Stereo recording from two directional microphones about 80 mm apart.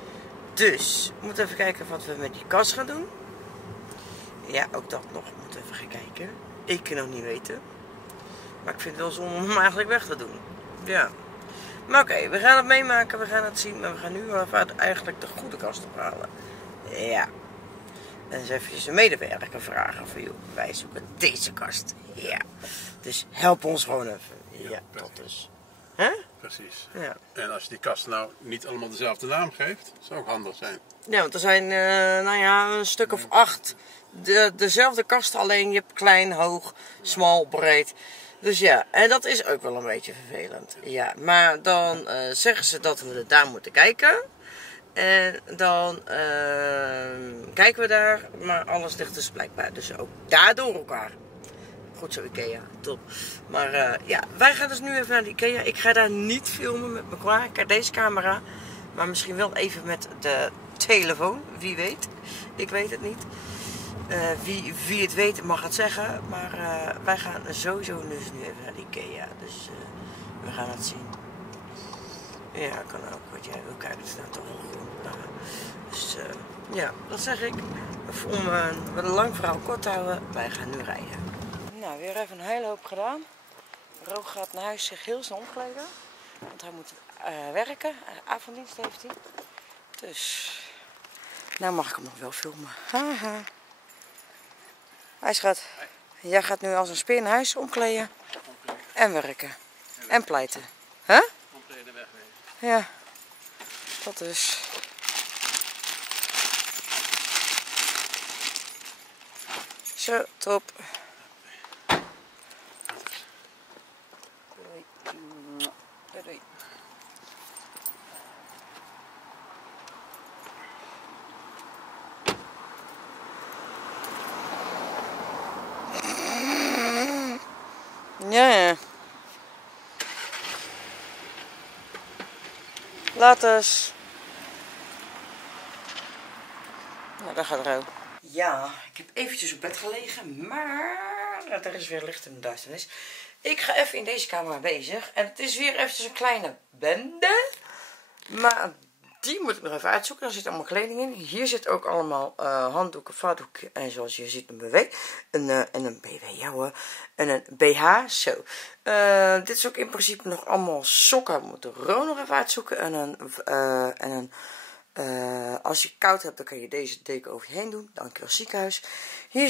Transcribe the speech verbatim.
Dus, we moeten even kijken wat we met die kast gaan doen. Ja, ook dat nog. We moeten even gaan kijken. Ik kan nog niet weten. Maar ik vind het wel zonde om hem eigenlijk weg te doen. Ja. Maar oké, okay, we gaan het meemaken, we gaan het zien. Maar we gaan nu eigenlijk de goede kast ophalen. Ja. En eens even een medewerker vragen van, joh, wij zoeken deze kast. Ja. Dus help ons gewoon even. Ja, ja tot dus. Hè? Precies. Ja. En als je die kast nou niet allemaal dezelfde naam geeft, zou ook handig zijn. Ja, want er zijn, uh, nou ja, een stuk of acht de, dezelfde kasten, alleen je hebt klein, hoog, smal, breed. Dus ja, en dat is ook wel een beetje vervelend. Ja, maar dan uh, zeggen ze dat we er daar moeten kijken. En dan uh, kijken we daar, maar alles ligt dus blijkbaar dus ook daar door elkaar. Goed zo, Ikea, top. Maar uh, ja, wij gaan dus nu even naar de Ikea. Ik ga daar niet filmen met mijn camera, deze camera. Maar misschien wel even met de telefoon, wie weet. Ik weet het niet. Uh, wie, wie het weet mag het zeggen. Maar uh, wij gaan sowieso dus nu even naar de Ikea. Dus uh, we gaan het zien. Ja, kan ook. Wat jij wil kijken, is nou toch wel goed. Uh, dus uh, ja, dat zeg ik. Om uh, een lang verhaal kort te houden, wij gaan nu rijden. Nou, weer even een hele hoop gedaan. Roog gaat naar huis zich heel snel omkleden. Want hij moet uh, werken. Uh, avonddienst heeft hij. Dus, nou mag ik hem nog wel filmen. Haha. Hij schat. Jij gaat nu als een speer naar huis omkleden. En werken. En pleiten. Huh? Omkleden wegwezen. Ja. Dat dus. Zo, top. Ja, ja. Laters. Nou, daar gaat Ro. Ja, ik heb eventjes op bed gelegen, maar er is weer licht in de duisternis. Ik ga even in deze camera bezig. En het is weer eventjes een kleine bende. Maar die moet ik nog even uitzoeken. Er zit allemaal kleding in. Hier zit ook allemaal uh, handdoeken, vouwdoeken. En zoals je ziet een B W. Een, uh, en een B W, ja hoor. En een B H, zo. Uh, dit is ook in principe nog allemaal sokken. We moeten Ro nog even uitzoeken. En een... Uh, en een uh, als je koud hebt, dan kan je deze deken over je heen doen. Dankjewel ziekenhuis. Hier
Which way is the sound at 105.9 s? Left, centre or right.
Centre.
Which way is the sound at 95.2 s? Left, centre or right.
Centre.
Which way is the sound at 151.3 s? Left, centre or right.
Centre.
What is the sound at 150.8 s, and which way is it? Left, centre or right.
Speech, left.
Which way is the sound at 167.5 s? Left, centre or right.
Left.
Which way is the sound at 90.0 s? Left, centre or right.
Centre.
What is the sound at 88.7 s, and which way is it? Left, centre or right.
Speech, right.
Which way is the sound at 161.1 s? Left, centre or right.
Centre.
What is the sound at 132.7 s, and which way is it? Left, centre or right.
Bird, centre.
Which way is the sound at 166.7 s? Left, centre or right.
Centre.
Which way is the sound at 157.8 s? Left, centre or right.
Centre.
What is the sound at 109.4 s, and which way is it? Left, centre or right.
Keys jangling, centre.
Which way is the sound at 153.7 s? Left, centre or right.
Centre.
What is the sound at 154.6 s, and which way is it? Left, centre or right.
Speech, left.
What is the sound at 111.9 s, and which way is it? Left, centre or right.
Vehicle, centre.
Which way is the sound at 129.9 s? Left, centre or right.
Centre.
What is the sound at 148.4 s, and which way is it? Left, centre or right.
Speech, left.